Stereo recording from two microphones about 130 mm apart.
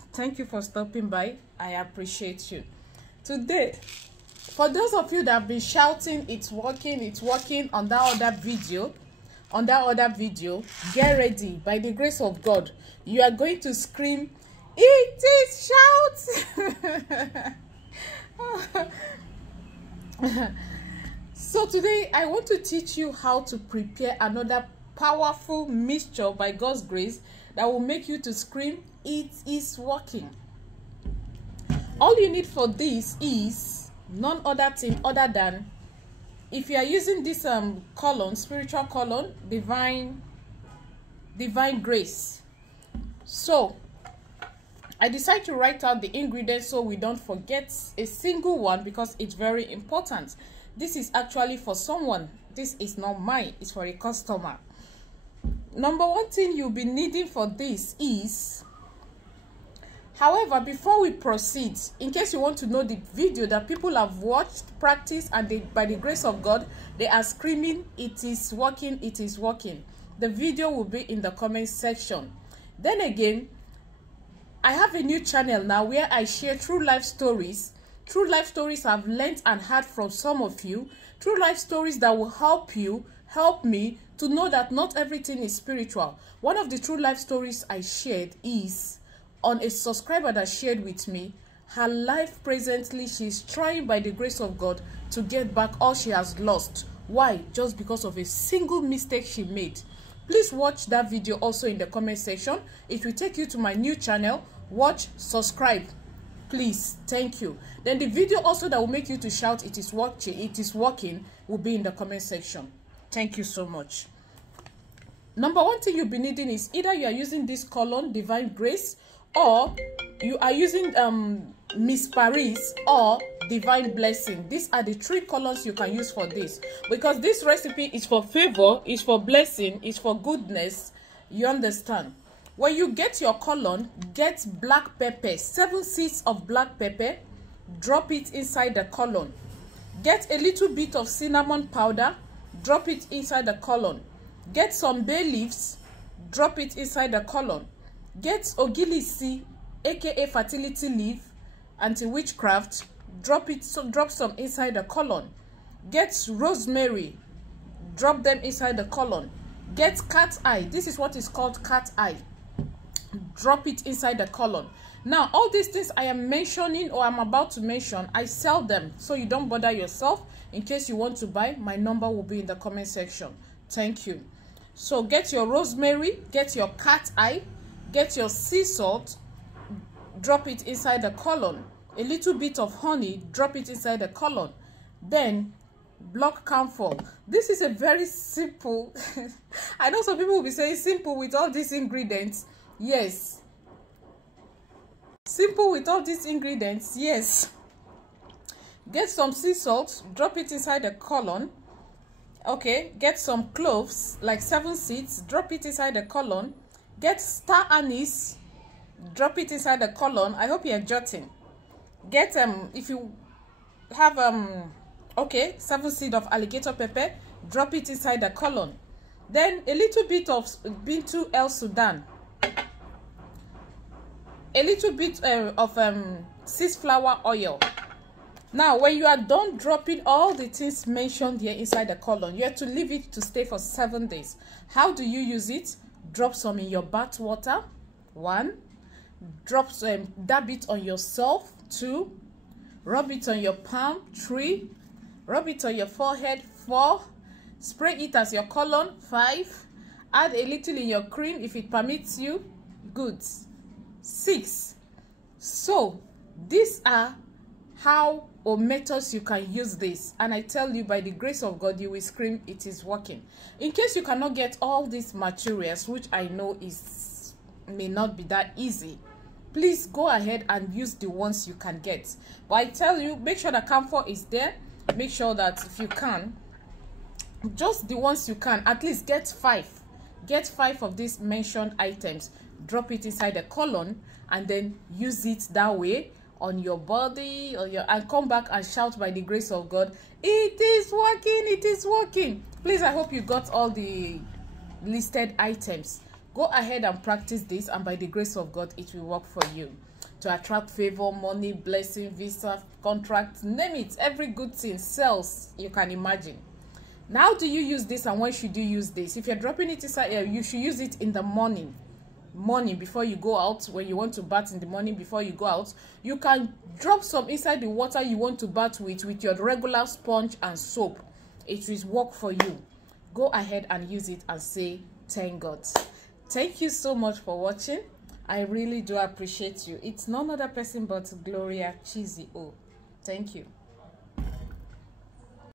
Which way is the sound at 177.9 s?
20° left (ahead or behind).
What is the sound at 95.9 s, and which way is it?
A woman's voice, 25° left (ahead or behind).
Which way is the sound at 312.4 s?
20° left (ahead or behind).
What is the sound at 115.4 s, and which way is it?
A woman's voice, 25° left (ahead or behind).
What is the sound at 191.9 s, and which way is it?
A woman's voice, 25° left (ahead or behind).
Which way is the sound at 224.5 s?
20° left (ahead or behind).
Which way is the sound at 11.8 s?
30° left (ahead or behind).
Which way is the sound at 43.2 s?
25° left (ahead or behind).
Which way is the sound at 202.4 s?
15° left (ahead or behind).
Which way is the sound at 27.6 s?
25° left (ahead or behind).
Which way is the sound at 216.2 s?
20° left (ahead or behind).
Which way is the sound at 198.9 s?
25° left (ahead or behind).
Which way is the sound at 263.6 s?
25° left (ahead or behind).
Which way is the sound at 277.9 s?
25° left (ahead or behind).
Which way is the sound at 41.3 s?
25° left (ahead or behind).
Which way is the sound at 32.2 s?
25° left (ahead or behind).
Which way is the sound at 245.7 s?
20° left (ahead or behind).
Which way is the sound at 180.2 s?
20° left (ahead or behind).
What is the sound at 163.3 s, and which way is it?
A woman's voice, 20° left (ahead or behind).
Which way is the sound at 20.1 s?
25° left (ahead or behind).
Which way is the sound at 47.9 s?
20° left (ahead or behind).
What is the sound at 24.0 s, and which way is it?
A woman's voice, 25° left (ahead or behind).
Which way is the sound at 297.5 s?
25° left (ahead or behind).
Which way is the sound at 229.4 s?
25° left (ahead or behind).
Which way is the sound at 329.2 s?
15° left (ahead or behind).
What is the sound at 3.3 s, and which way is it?
Speech, 25° left (ahead or behind).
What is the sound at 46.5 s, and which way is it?
A woman's voice, 25° left (ahead or behind).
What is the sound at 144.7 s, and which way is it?
A woman's voice, 20° left (ahead or behind).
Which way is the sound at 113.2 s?
10° left (ahead or behind).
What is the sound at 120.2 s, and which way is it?
A woman's voice, 30° left (ahead or behind).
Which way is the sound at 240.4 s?
25° left (ahead or behind).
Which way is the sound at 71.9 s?
25° left (ahead or behind).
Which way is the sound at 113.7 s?
20° left (ahead or behind).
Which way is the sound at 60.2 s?
20° left (ahead or behind).